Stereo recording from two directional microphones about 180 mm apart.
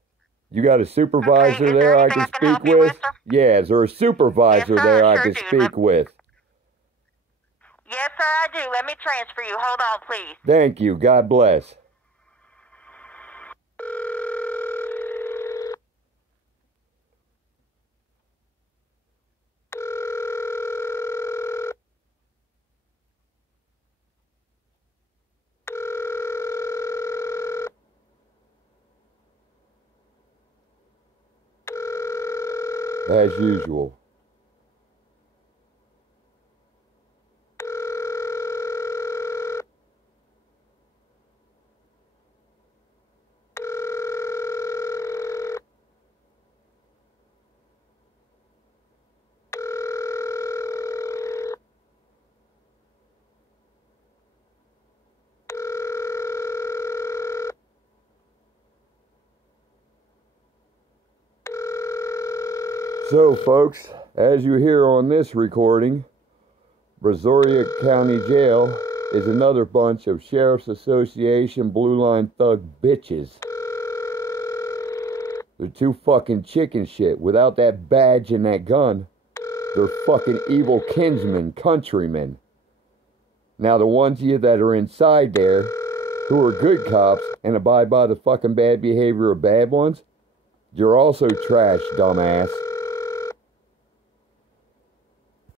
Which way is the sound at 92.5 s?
15° left (ahead or behind).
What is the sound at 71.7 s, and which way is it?
Speech, 35° right (ahead or behind).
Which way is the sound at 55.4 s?
15° left (ahead or behind).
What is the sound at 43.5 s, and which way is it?
Telephone, 15° left (ahead or behind).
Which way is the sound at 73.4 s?
15° left (ahead or behind).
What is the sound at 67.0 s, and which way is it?
Speech, 35° right (ahead or behind).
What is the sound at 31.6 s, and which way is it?
Telephone, 15° left (ahead or behind).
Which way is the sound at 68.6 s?
20° left (ahead or behind).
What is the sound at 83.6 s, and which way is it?
Speech, 30° right (ahead or behind).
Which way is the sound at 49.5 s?
15° left (ahead or behind).